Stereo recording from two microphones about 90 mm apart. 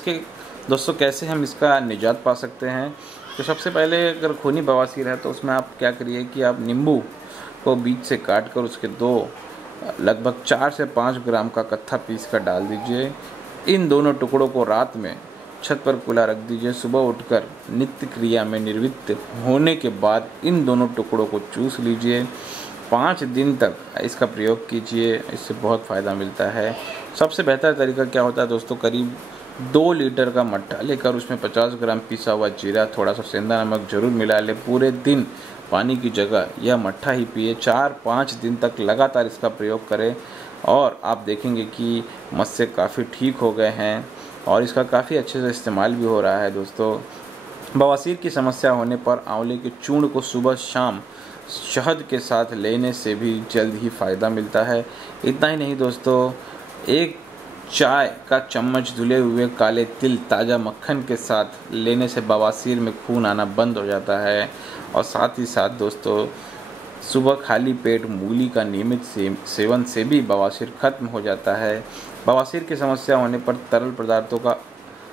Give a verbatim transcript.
कि दोस्तों कैसे हम इसका निजात पा सकते हैं। तो सबसे पहले अगर खूनी बवासीर है तो उसमें आप क्या करिए कि आप नींबू को बीच से काट कर उसके दो लगभग चार से पाँच ग्राम का कत्था पीस कर डाल दीजिए। इन दोनों टुकड़ों को रात में छत पर खुला रख दीजिए। सुबह उठकर नित्य क्रिया में निवृत्त होने के बाद इन दोनों टुकड़ों को चूस लीजिए। पाँच दिन तक इसका प्रयोग कीजिए, इससे बहुत फ़ायदा मिलता है। सबसे बेहतर तरीका क्या होता है दोस्तों, करीब दो लीटर का मट्ठा लेकर उसमें पचास ग्राम पिसा हुआ जीरा, थोड़ा सा सेंधा नमक जरूर मिला ले। पूरे दिन पानी की जगह यह मट्ठा ही पिए। चार पाँच दिन तक लगातार इसका प्रयोग करें और आप देखेंगे कि मस्से काफ़ी ठीक हो गए हैं और इसका काफ़ी अच्छे से इस्तेमाल भी हो रहा है। दोस्तों बवासीर की समस्या होने पर आंवले के चूर्ण को सुबह शाम शहद के साथ लेने से भी जल्द ही फ़ायदा मिलता है। इतना ही नहीं दोस्तों, एक चाय का चम्मच धुले हुए काले तिल ताज़ा मक्खन के साथ लेने से बवासीर में खून आना बंद हो जाता है। और साथ ही साथ दोस्तों सुबह खाली पेट मूली का नियमित से, सेवन से भी बवासीर खत्म हो जाता है। बवासीर की समस्या होने पर तरल पदार्थों का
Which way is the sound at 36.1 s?
Centre (ahead or behind).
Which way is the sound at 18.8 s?
10° right (ahead or behind).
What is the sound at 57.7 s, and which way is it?
Speech, 5° right (ahead or behind).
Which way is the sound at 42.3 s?
10° right (ahead or behind).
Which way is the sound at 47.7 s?
20° right (ahead or behind).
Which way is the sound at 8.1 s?
5° right (ahead or behind).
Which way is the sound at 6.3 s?
15° right (ahead or behind).